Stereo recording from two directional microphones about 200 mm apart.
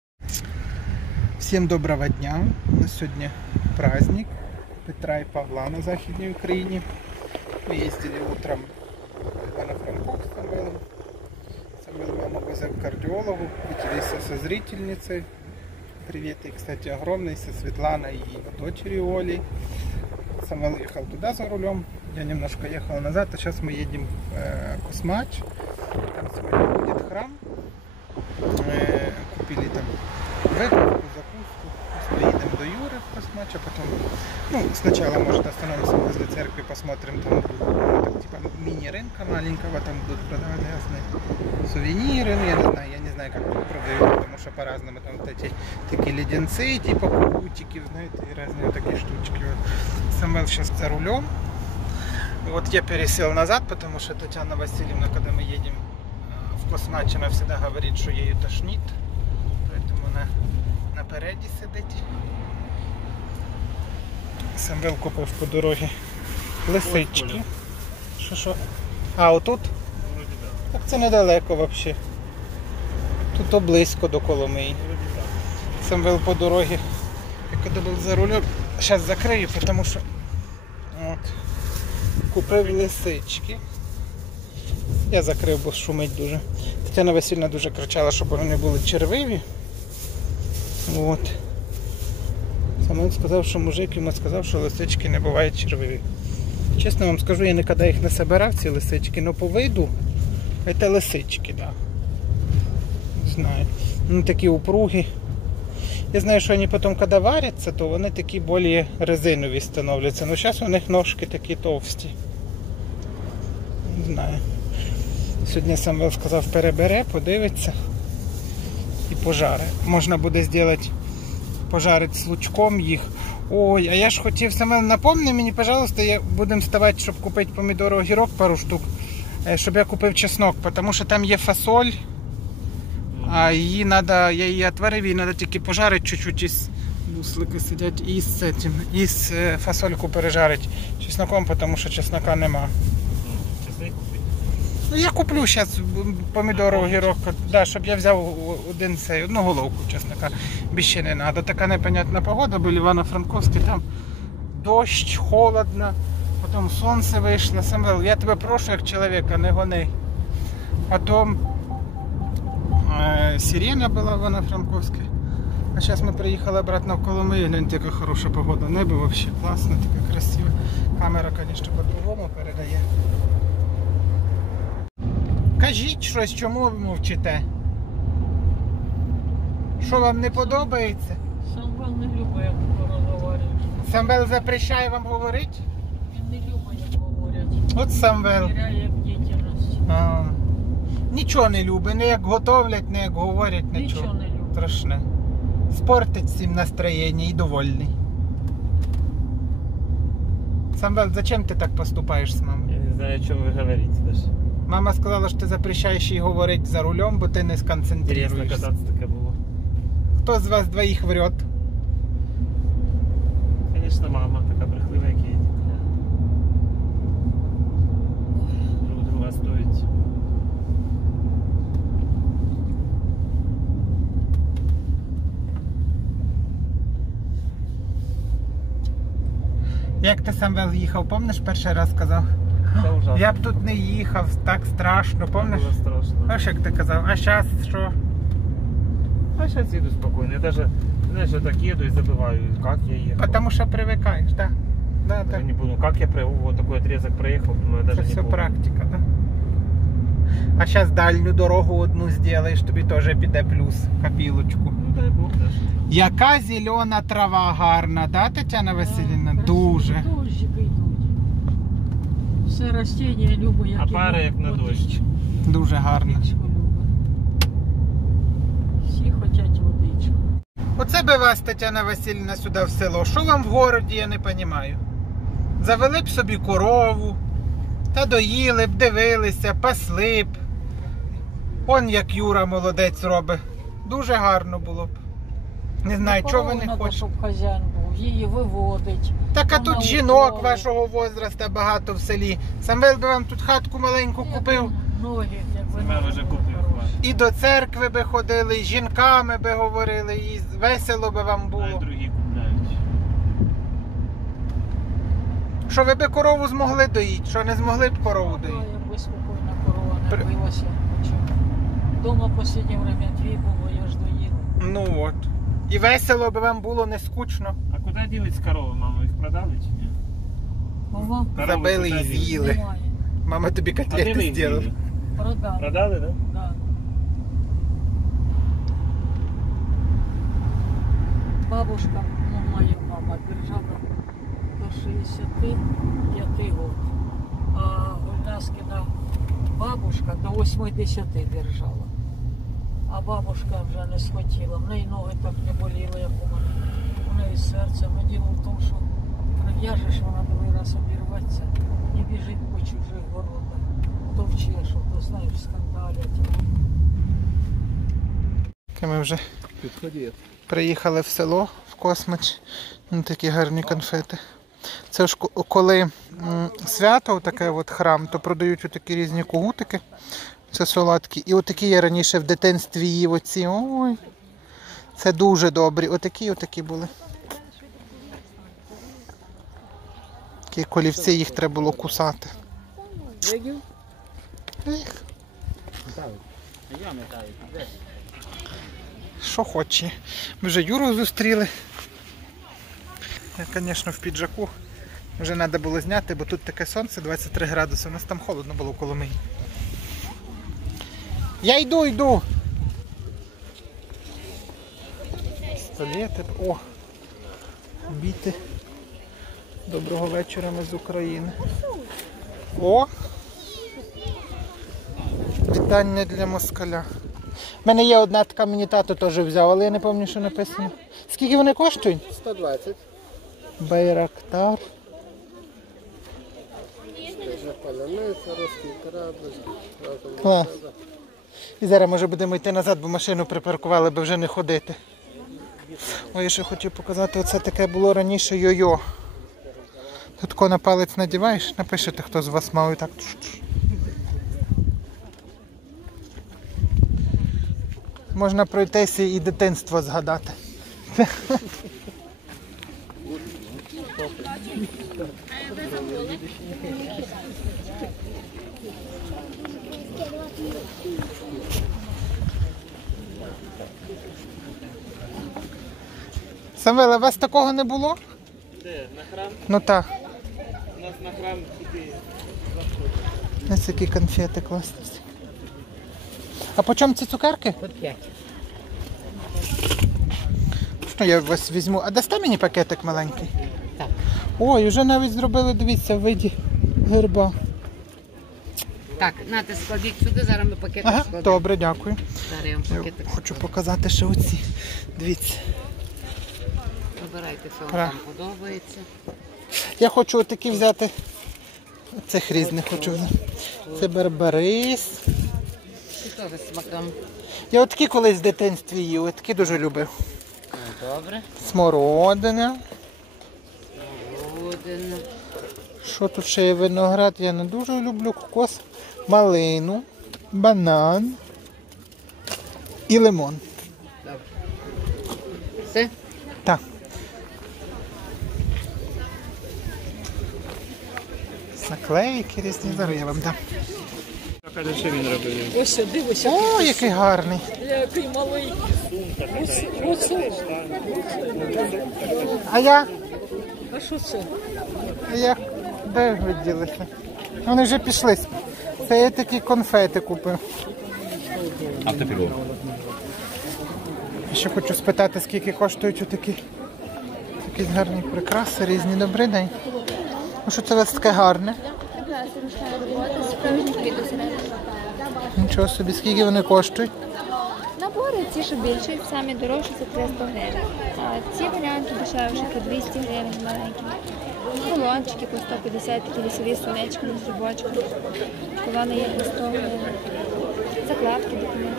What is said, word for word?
Всім доброго дня! На сьогодні праздник Петра и Павла на Західній Україні. Мы ездили утром в Ивано-Франковск с Самвелом. Самвел был магазин к кардиологу. Виделись со зрительницей. Привет ей, кстати, огромный, со Светланой и дочери Олей. Самвел ехал туда за рулем. Я немножко ехал назад. А сейчас мы едем в Космач. Там сегодня будет храм. Купили там выпивку, закуску. Поедем до Юры в Космач, а потом, ну, сначала, может, остановимся возле церкви, посмотрим, там будут, типа, мини-рынка маленького, там будут продавать разные сувениры, ну, я не знаю, я не знаю, как продают, потому что по-разному, там вот эти такие леденцы, типа, кукутики, знаете, и разные вот такие штучки. Вот. Самвел сейчас за рулем. Вот я пересел назад, потому что Татьяна Васильевна, когда мы едем в Космач, она всегда говорит, что ее тошнит, поэтому она напереді сидить. Самвел купив по дорозі лисички. Що, що? А, отут? Так це недалеко взагалі. Тут близько до Коломиї. Самвел по дорозі, коли був за рулем, зараз закрию, тому що от, купив лисички. Я закрив, бо шумить дуже. Тетяна Васильівна дуже кричала, щоб вони були червиві. От. Самвел сказав, що мужик йому сказав, що лисички не бувають червиві. Чесно вам скажу, я ніколи їх не збирав, ці лисички, але по виду це лисички, да. Не знаю. Вони такі упругі. Я знаю, що вони потім, коли варяться, то вони такі більш резинові становляться. Але зараз у них ножки такі товсті. Не знаю. Сьогодні Самвел сказав, перебере, подивиться. І пожари. Можна буде зробити, пожарити з лучком їх. Ой, а я ж хотів, Самвел, напомни мені, пожалуйста, я будемо вставати, щоб купити помідори, огірок, пару штук, щоб я купив чеснок, тому що там є фасоль, а її треба, я її відварив, її треба тільки пожарити чуть-чуть, із буслики сидять, і з цим, і з фасольку пережарити чесноком, тому що чеснока нема. Ну, я куплю зараз помідор, огірок, да, щоб я взяв один цей, одну головку, чеснока, більше не треба. Така непонятна погода, були в Івано-Франковській, там дощ, холодно, потім сонце вийшло. Самвел, я тебе прошу, як чоловіка, не гони. Потім Сирена була вона франковська. А зараз ми приїхали обратно в Коломию. Гляньте, яка хороша погода. Небо взагалі класне, таке красиве. Камера, звісно, по-другому передає. Кажіть щось, чому ви мовчите? Що вам не подобається? Самвел не любить, як розговорюєш. Самвел запрещає вам говорити? Він не любить, як говорять. От Самвел. Теряє бдительність. А, нічого не любить, не як готовлять, не як говорять, нічого. Нічого не любить. Страшне. Спортить всім настроєння і довольний. Самвел, зачем ти так поступаєш з мамою? Я не знаю, о чому ви говорите даже. Мама сказала, що ти запрещаєш їй говорити за рулем, бо ти не сконцентруєшся. Інтересно, коли це таке було. Хто з вас двоїх врет? Звісно, мама, така брехлива, як є. Друг друга стоїть. Як ти, Самвел, їхав, пам'ятаєш, перший раз казав? Я б тут не їхав, так страшно, пам'ятаєш? Страшно. А що як ти казав? А зараз що? А зараз їду спокійно. Я навіть, знаєш, я так їду і забиваю, як я їхав. Тому що привикаєш, так? Да, да. Не буду. Как я вот такой отрезок проехал, думаю, даже это не все помню. Практика, да? А сейчас дальню дорогу одну сделаешь, тобі теж піде плюс, копілочку. Ну дай Бог теж. Яка зелена трава гарна, да, Тетяна Василівна? Да, дуже. Дощики йдуть. Все растіння любить, як. А пара як на дощ. Дуже гарно. Всі хочуть водичку. Оце би вас, Тетяна Васильівна, сюди в село. Що вам в городі, я не розумію. Завели б собі корову, та доїли б, дивилися, пасли б. Он як Юра молодець робить. Дуже гарно було б. Не знаю, чого ви не хочете. Щоб хазяїн був, її виводить. Так, а тут жінок вашого возрасту багато в селі. Самвел би вам тут хатку маленьку купив. Ноги, як вже купив. І до церкви би ходили, і з жінками би говорили, і весело би вам було. А другі купляють. Що ви би корову змогли доїти? Що не змогли б корову доїти? Спокойно корова народилася. Дома в останнє время дві було, я ж доїла. Ну от. І весело би вам було, не скучно. А куди ділись корови, мама? Їх продали чи ні? Ого. Забили і з'їли. Немає. Мама тобі котлети зробила. Продали. Продали, так? Да? Так. Бабушка, ну, моя мама, держала до шістдесят п'ять років. А Гульнаскина бабушка до вісімдесят держала. А бабушка вже не схотіла. В неї ноги так не боліли, як у мене. У неї серце. Но діло в тому, що прив'яжеш, вона другий раз обірветься і біжить по чужих городах. То вчеш, то знаєш, скандалять. Ми вже приїхали в село, в Космач. Ну, такі гарні конфети. Це ж коли м, свято, таке от храм, то продають отакі різні когутики. Це солодкі. І отакі я раніше в дитинстві їв оці. Ой, це дуже добрі. Отакі, отакі були. Такі колівці, їх треба було кусати. Ех. Що хоче. Ми вже Юру зустріли. Я, звісно, в піджаку. Вже треба було зняти, бо тут таке сонце, двадцять три градуси. У нас там холодно було в Коломиї. Я йду, йду. Пістолети. О! Біти. Доброго вечора, ми з України. О! Вітання для москаля. У мене є одна така, мені тато теж взяв, але я не пам'ятаю, що написано. Скільки вони коштують? сто двадцять. Байрактар. Клас. І зараз, може, будемо йти назад, бо машину припаркували, бо вже не ходити. Ой, я ще хотів показати, оце таке було раніше йо-йо. Тут тако на палець надіваєш, напишете, хто з вас мав і так. Можна пройтися і дитинство згадати. Самвеле, у вас такого не було? Де? На храм? Ну так. У нас на храм тільки заходить. Ось які конфети класні. А по чому ці цукерки? По п'ять. Що я вас візьму? А дасте мені пакетик маленький? Так. Ой, вже навіть зробили, дивіться, в виді герба. Так, нате, складіть сюди, зараз ми пакетик ага, складемо. Добре, дякую. Зараз я вам пакетик я хочу показати ще оці. Дивіться. Вибирайте, що вам подобається. Я хочу отакі взяти. Цих різних хочу взяти. Це барбарис. Це теж смаком. Я отакі колись в дитинстві їв, отакі дуже любив. Добре. Смородина. Смородина. Що тут ще є? Виноград, я не дуже люблю. Кокос, малину, банан і лимон. Добре. Все? Так. Наклейки різні, зараз я вам дам. Що він робив? Ось, дивися. О, який гарний. Який малий. Ось, ось. А я? А що це? А я? Де ви ділися? Вони вже пішли. Це я такі конфети купив. Автопілот. Ще хочу спитати, скільки коштують отакі такі гарні прикраси, різні. Добрий день. Ну що це у вас таке гарне? Нічого собі, скільки вони коштують? Набори ці, що більші, самі дорожчі це триста гривень. А ці варіанти дешевші по двісті гривень маленькі. Колончики по сто п'ятдесят, такі лісові сонечки з зубочком. Колони є по сто гривень. Закладки документи.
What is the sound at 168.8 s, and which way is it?
A man's voice, 35° right (ahead or behind).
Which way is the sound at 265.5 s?
30° right (ahead or behind).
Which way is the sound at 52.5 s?
Centre (ahead or behind).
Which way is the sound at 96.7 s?
50° left (ahead or behind).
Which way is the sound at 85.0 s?
40° left (ahead or behind).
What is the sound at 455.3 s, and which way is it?
Speech, 55° left (ahead or behind).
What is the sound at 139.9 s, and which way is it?
Speech, 15° left (ahead or behind).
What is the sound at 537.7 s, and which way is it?
Speech, 45° left (ahead or behind).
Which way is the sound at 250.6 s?
5° left (ahead or behind).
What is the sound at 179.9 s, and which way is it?
A man's voice, 40° right (ahead or behind).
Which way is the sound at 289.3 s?
5° right (ahead or behind).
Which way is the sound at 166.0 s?
30° right (ahead or behind).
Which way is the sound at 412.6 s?
20° left (ahead or behind).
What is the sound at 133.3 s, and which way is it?
Speech, 20° left (ahead or behind).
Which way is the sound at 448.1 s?
20° left (ahead or behind).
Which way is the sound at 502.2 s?
25° left (ahead or behind).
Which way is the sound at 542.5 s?
10° left (ahead or behind).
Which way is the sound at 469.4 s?
10° left (ahead or behind).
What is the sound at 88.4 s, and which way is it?
Speech, 30° left (ahead or behind).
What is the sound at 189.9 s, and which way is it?
Speech, 35° right (ahead or behind).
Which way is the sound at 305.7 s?
10° right (ahead or behind).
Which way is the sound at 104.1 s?
40° left (ahead or behind).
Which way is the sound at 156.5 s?
30° right (ahead or behind).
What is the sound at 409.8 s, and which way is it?
Speech, 40° left (ahead or behind).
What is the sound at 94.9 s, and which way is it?
Speech, 15° left (ahead or behind).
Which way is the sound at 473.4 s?
25° left (ahead or behind).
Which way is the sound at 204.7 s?
25° right (ahead or behind).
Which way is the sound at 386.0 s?
50° right (ahead or behind).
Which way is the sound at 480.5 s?
15° left (ahead or behind).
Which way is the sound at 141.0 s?
30° left (ahead or behind).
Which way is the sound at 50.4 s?
15° left (ahead or behind).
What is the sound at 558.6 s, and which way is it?
Speech, 5° left (ahead or behind).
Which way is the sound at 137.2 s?
25° right (ahead or behind).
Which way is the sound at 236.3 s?
5° right (ahead or behind).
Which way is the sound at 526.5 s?
35° left (ahead or behind).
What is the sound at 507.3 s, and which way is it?
Speech, 35° left (ahead or behind).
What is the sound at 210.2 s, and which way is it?
Speech, 30° right (ahead or behind).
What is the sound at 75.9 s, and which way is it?
Speech, 25° left (ahead or behind).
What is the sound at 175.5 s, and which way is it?
A man's voice, 35° right (ahead or behind).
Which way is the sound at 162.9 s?
30° right (ahead or behind).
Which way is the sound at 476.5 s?
35° left (ahead or behind).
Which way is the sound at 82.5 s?
35° left (ahead or behind).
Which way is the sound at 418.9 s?
45° left (ahead or behind).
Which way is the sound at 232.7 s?
10° left (ahead or behind).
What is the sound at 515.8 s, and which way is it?
Speech, 35° left (ahead or behind).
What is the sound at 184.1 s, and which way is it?
Speech, 50° right (ahead or behind).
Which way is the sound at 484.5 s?
30° left (ahead or behind).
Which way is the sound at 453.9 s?
20° left (ahead or behind).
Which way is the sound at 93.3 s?
40° left (ahead or behind).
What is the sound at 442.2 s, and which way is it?
A man's voice, 5° left (ahead or behind).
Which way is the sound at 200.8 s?
25° right (ahead or behind).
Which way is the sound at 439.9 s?
15° left (ahead or behind).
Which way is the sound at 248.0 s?
5° left (ahead or behind).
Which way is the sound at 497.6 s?
5° left (ahead or behind).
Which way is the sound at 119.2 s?
35° left (ahead or behind).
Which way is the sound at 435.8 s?
30° left (ahead or behind).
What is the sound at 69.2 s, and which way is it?
Speech, 40° left (ahead or behind).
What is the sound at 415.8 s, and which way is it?
Speech, 5° left (ahead or behind).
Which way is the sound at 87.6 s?
20° left (ahead or behind).